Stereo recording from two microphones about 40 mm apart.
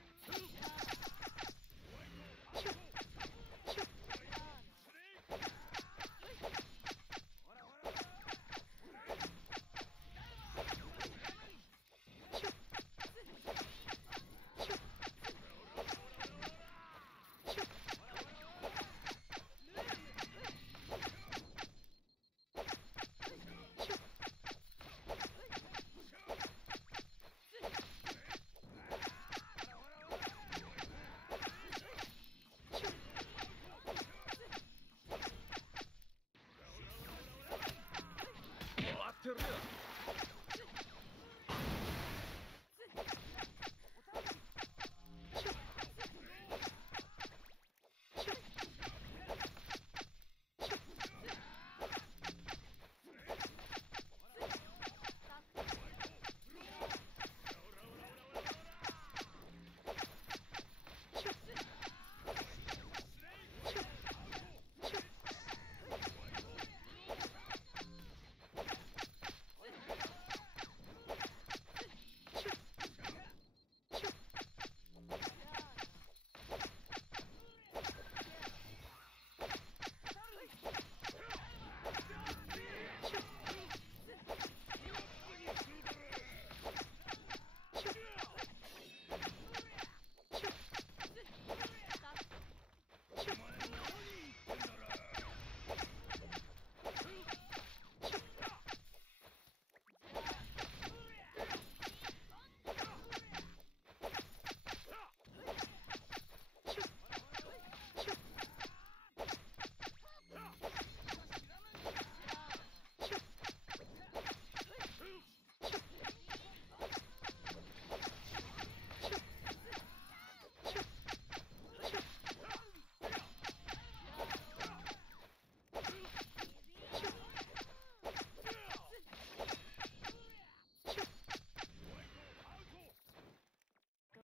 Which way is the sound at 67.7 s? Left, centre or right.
Left.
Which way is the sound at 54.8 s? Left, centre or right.
Left.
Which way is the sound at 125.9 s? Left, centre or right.
Left.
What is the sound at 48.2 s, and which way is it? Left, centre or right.
Zipper, centre.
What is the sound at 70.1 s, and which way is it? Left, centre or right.
Music, centre.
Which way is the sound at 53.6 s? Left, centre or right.
Left.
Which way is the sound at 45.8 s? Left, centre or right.
Left.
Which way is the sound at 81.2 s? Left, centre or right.
Right.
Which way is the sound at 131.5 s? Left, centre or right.
Right.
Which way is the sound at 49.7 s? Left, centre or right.
Centre.